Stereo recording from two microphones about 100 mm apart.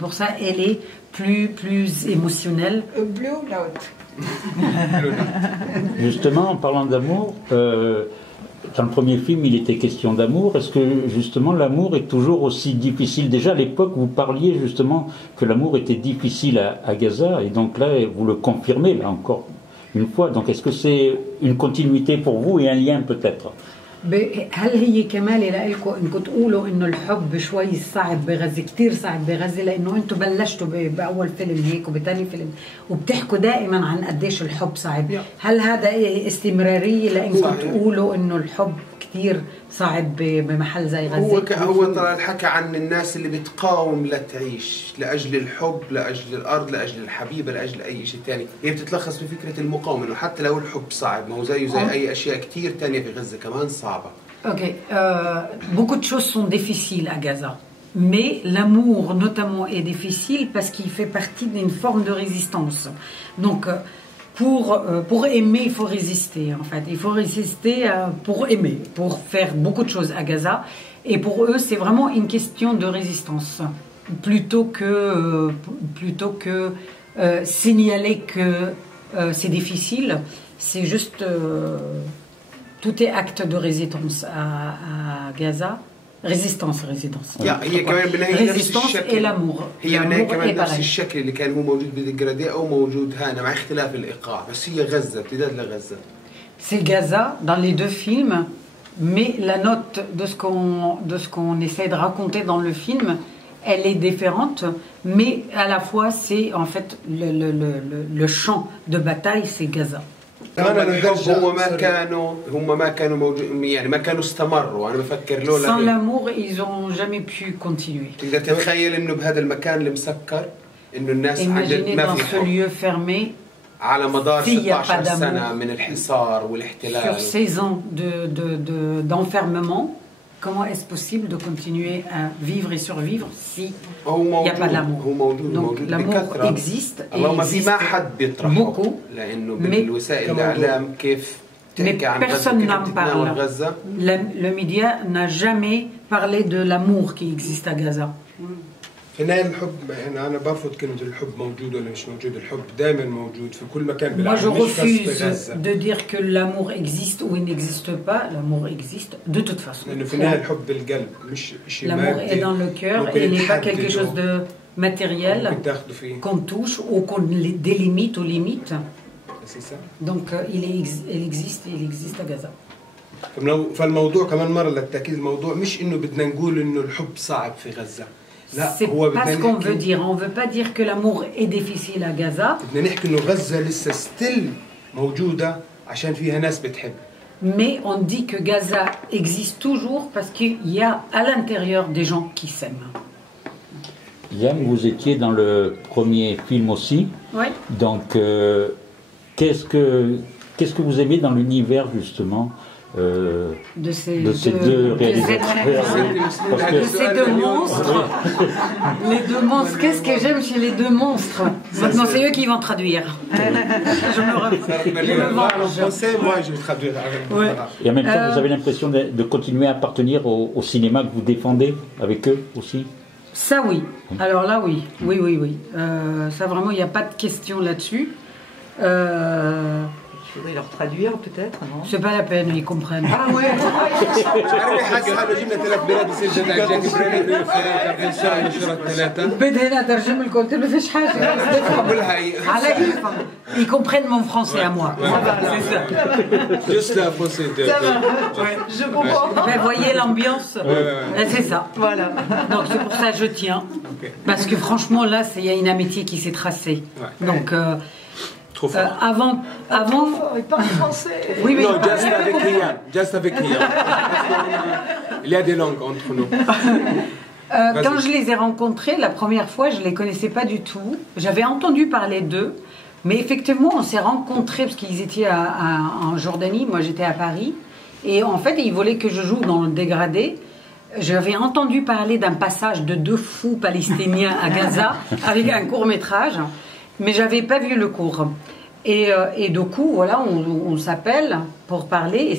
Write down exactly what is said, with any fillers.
Pour ça, elle est plus, plus émotionnelle. Blue note. Justement, en parlant d'amour, euh, dans le premier film, il était question d'amour. Est-ce que, justement, l'amour est toujours aussi difficile? Déjà, à l'époque, vous parliez, justement, que l'amour était difficile à, à Gaza, et donc là, vous le confirmez, là, encore une fois. Donc, est-ce que c'est une continuité pour vous et un lien, peut-être? هل هي كمان لكم انكم تقولوا انه الحب شوي صعب بغزة، كثير صعب بغزة، لانه انتم بلشتوا باول فيلم هيك وبثاني فيلم وبتحكوا دائما عن قديش الحب صعب، هل هذا استمرارية لانكم تقولوا انه الحب كثير صعب بمحل زي غزة؟ هو هو ترى الحكى عن الناس اللي بتقاوم لتعيش لاجل الحب، لاجل الارض، لاجل الحبيبه، لاجل اي شيء ثاني، هي بتتلخص في فكره المقاومه، انه حتى لو الحب صعب ما هو زيه زي اي اشياء كثير ثانيه في غزه كمان صعبه. Ok, euh, beaucoup de choses sont difficiles à Gaza, mais l'amour notamment est difficile parce qu'il fait partie d'une forme de résistance. Donc pour, pour aimer, il faut résister en fait, il faut résister pour aimer, pour faire beaucoup de choses à Gaza, et pour eux c'est vraiment une question de résistance, plutôt que, plutôt que euh, signaler que euh, c'est difficile, c'est juste... Euh, tout est acte de résistance à, à Gaza. Résistance, résistance. Résistance et l'amour. هي هناك كمان نفس الشكل اللي كان هو موجود بالجرادي أو موجود هنا مع اختلاف الإيقاع، بس هي غزة، امتداد لغزة. C'est Gaza dans les deux films, mais la note de ce qu'on de ce qu'on essaie de raconter dans le film, elle est différente, mais à la fois c'est en fait le le le le champ de bataille, c'est Gaza. هم ما كانوا هم ما كانوا موجودين، يعني ما كانوا استمروا. انا بفكر لولا sans l'amour ils ont jamais pu continuer. تقدر تتخيل انه بهذا المكان المسكر انه الناس عندهم ما في حب على مدار ستة عشر سنة من الحصار والاحتلال. Sur seize ans de de de d'enfermement, comment est-ce possible de continuer à vivre et survivre si il n'y a pas d'amour? Donc l'amour existe et existe beaucoup, mais, mais personne n'en parle. Le, le média n'a jamais parlé de l'amour qui existe à Gaza. في النهاية الحب، يعني أنا برفض كلمة الحب موجود ولا مش موجود، الحب دائما موجود في كل مكان بالعالم. Moi je refuse de dire que l'amour existe ou il n'existe pas. L'amour existe de toute façon. لأنه في النهاية الحب بالقلب مش شيء مادي. L'amour est dans le cœur et n'est pas quelque chose de matériel qu'on touche ou qu'on délimite ou limite. C'est ça. Donc il existe, il existe à Gaza. فالموضوع كمان مرة للتأكيد الموضوع مش إنه بدنا نقول إنه الحب صعب في غزة. C'est pas ce qu'on veut dire. On ne veut pas dire que l'amour est difficile à Gaza. Mais on dit que Gaza existe toujours parce qu'il y a à l'intérieur des gens qui s'aiment. Yann, vous étiez dans le premier film aussi. Oui. Donc, euh, qu'est-ce que qu'est-ce que vous aimez dans l'univers justement Euh, de ces, de ces deux, deux réalisateurs, parce que... de ces deux monstres. Les deux monstres, qu'est-ce que j'aime chez les deux monstres? Maintenant c'est eux qui vont traduire. Je me revanche. Moi je vais traduire. Ouais. Et en même temps, euh... vous avez l'impression de, de continuer à appartenir au, au cinéma que vous défendez avec eux aussi? Ça oui. Alors là oui, oui oui oui. Euh, ça vraiment, il n'y a pas de question là-dessus. Euh... Il faudrait leur traduire peut-être, non? C'est pas la peine, ils comprennent. Ah ouais. Ils comprennent mon français à moi. C'est ça. Juste la français. Je comprends. Vous voyez l'ambiance? C'est ça. Voilà. Donc c'est pour ça que je tiens. Parce que franchement là, il y a une amitié qui s'est tracée. Donc Euh, avant, avant, il parle français. Oui, mais non, juste avec Yann, juste avec Yann. Il y a des langues entre nous. Euh, quand je les ai rencontrés la première fois, je les connaissais pas du tout. J'avais entendu parler d'eux, mais effectivement, on s'est rencontrés parce qu'ils étaient à, à, en Jordanie. Moi, j'étais à Paris, et en fait, ils voulaient que je joue dans le dégradé. J'avais entendu parler d'un passage de deux fous palestiniens à Gaza avec un court métrage. Mais j'avais pas vu le cours. Et, euh, et du coup, voilà, on, on s'appelle pour parler. Et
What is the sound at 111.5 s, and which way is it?
A man's voice, 25° left (ahead or behind).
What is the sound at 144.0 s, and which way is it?
Speech, 15° right (ahead or behind).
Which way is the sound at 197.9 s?
45° left (ahead or behind).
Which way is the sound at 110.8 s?
15° left (ahead or behind).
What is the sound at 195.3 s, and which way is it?
Speech, 40° left (ahead or behind).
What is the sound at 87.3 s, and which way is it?
Speech, 20° left (ahead or behind).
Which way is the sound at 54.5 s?
15° right (ahead or behind).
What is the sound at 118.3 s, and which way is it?
A man's voice, 20° left (ahead or behind).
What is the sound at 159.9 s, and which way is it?
A man's voice, centre (ahead or behind).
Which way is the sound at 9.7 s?
55° left (ahead or behind).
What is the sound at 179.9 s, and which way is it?
A woman's voice, 15° right (ahead or behind).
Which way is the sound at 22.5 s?
45° left (ahead or behind).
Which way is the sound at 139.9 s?
20° left (ahead or behind).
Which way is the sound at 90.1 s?
15° left (ahead or behind).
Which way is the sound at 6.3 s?
45° left (ahead or behind).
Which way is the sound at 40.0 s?
15° right (ahead or behind).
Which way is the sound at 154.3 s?
20° right (ahead or behind).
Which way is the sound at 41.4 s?
15° left (ahead or behind).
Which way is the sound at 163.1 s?
5° right (ahead or behind).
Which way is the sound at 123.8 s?
20° left (ahead or behind).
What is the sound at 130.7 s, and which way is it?
Speech, 15° right (ahead or behind).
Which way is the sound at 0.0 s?
15° right (ahead or behind).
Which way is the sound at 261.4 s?
5° right (ahead or behind).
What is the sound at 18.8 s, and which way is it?
Speech, 55° left (ahead or behind).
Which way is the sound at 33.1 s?
15° right (ahead or behind).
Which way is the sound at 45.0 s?
20° left (ahead or behind).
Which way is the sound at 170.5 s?
20° right (ahead or behind).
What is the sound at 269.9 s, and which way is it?
A woman's voice, 10° right (ahead or behind).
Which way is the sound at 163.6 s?
15° right (ahead or behind).